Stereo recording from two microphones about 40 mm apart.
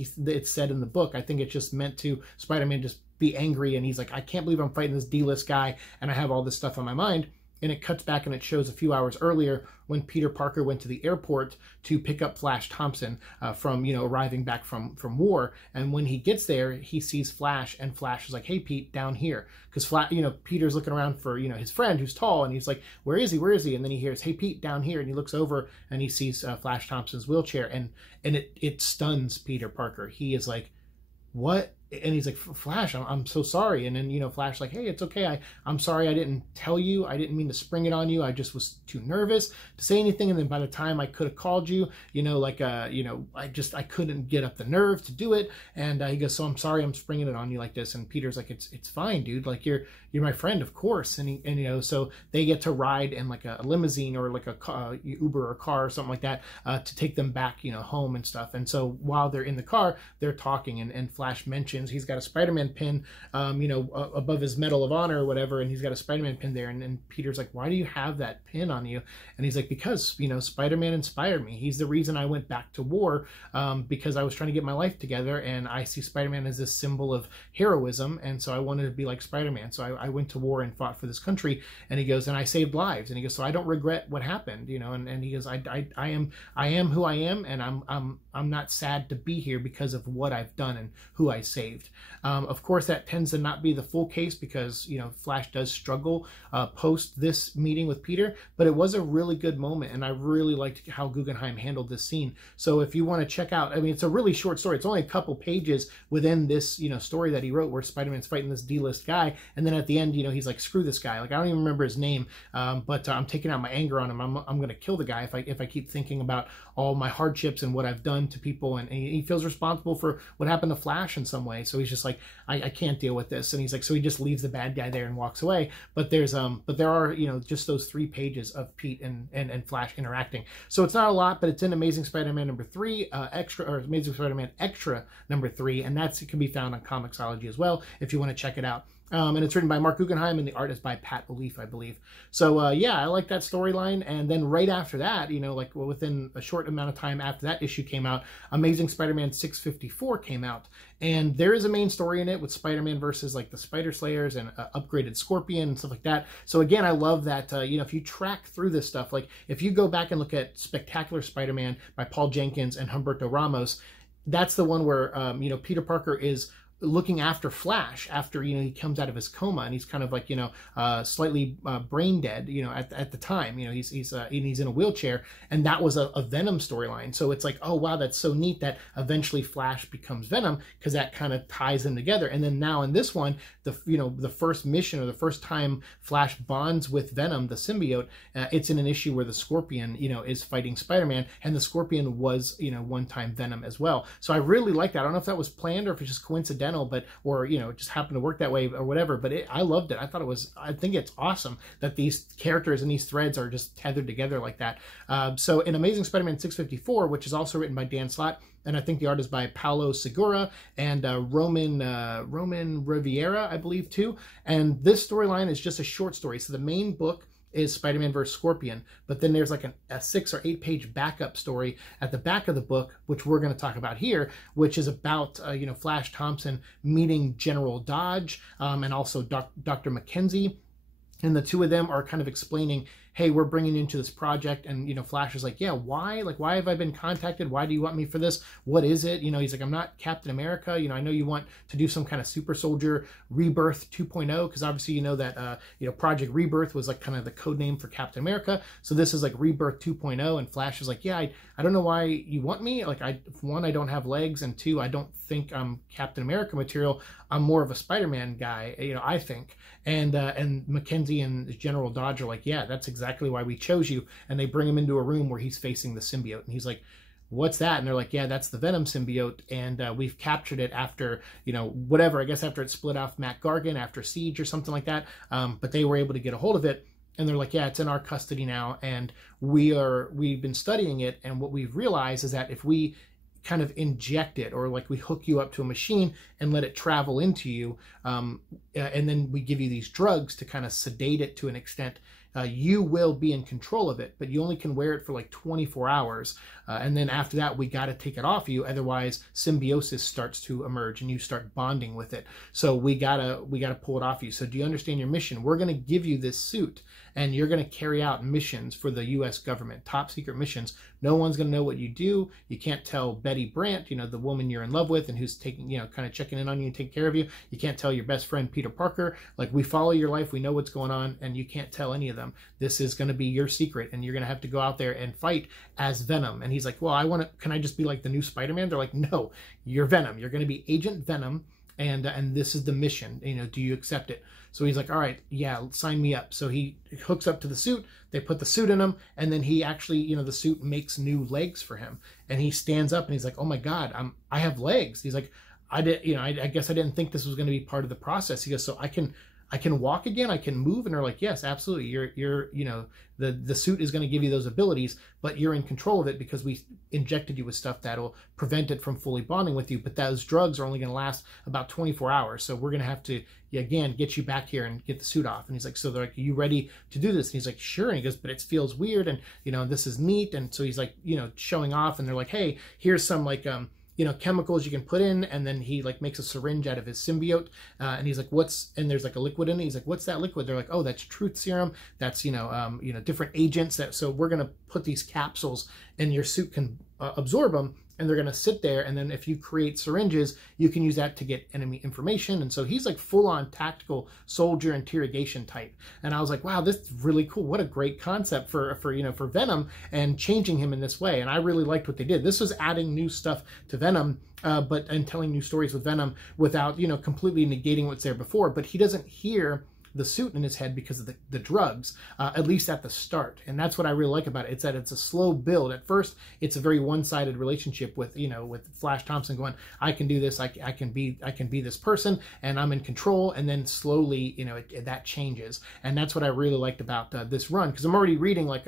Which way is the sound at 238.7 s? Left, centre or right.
Left.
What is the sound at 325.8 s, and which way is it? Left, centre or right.
Speech, left.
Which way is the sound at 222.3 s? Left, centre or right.
Left.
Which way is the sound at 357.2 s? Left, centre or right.
Left.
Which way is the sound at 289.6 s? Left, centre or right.
Left.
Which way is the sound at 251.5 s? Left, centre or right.
Left.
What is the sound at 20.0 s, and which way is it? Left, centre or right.
Speech, left.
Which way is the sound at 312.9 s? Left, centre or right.
Left.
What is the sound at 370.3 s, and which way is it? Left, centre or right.
Speech, centre.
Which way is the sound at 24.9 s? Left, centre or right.
Centre.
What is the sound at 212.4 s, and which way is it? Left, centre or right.
Speech, left.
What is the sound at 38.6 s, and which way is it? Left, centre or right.
Speech, left.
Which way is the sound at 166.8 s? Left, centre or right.
Left.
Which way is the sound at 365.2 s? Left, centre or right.
Left.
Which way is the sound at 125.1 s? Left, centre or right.
Left.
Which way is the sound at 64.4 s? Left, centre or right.
Centre.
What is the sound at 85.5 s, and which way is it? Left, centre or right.
Speech, left.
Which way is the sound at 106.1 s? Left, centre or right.
Centre.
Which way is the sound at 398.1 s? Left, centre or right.
Left.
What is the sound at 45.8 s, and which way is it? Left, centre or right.
Speech, centre.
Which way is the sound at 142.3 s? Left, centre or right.
Left.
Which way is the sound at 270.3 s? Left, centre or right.
Left.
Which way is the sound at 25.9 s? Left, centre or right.
Left.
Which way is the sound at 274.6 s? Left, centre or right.
Centre.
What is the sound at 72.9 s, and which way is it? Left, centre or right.
Speech, left.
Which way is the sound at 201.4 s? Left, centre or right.
Left.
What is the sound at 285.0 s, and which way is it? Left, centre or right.
Speech, left.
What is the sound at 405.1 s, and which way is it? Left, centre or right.
Speech, left.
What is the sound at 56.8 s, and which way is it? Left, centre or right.
Speech, left.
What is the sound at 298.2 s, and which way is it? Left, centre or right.
Speech, left.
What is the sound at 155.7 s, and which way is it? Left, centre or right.
Speech, left.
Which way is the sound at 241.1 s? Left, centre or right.
Left.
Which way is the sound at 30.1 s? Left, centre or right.
Left.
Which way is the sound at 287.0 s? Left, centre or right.
Centre.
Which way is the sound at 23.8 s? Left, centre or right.
Left.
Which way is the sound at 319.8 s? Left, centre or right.
Left.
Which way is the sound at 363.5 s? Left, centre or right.
Left.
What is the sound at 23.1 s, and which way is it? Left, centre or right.
Speech, left.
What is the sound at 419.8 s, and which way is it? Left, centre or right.
Speech, left.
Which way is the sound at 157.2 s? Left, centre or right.
Left.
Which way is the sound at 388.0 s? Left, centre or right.
Left.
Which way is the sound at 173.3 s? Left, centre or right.
Centre.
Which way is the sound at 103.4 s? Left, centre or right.
Left.